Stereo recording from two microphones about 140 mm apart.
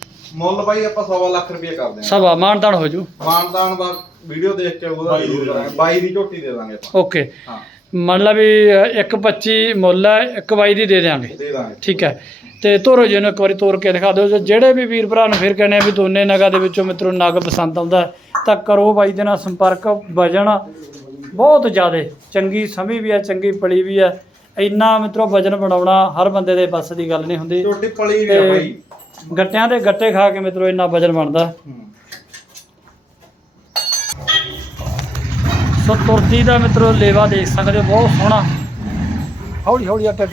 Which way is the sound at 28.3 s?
15° right (ahead or behind).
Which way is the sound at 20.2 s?
10° right (ahead or behind).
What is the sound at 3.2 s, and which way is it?
Speech, 30° left (ahead or behind).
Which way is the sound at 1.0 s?
15° left (ahead or behind).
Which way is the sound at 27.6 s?
90° left.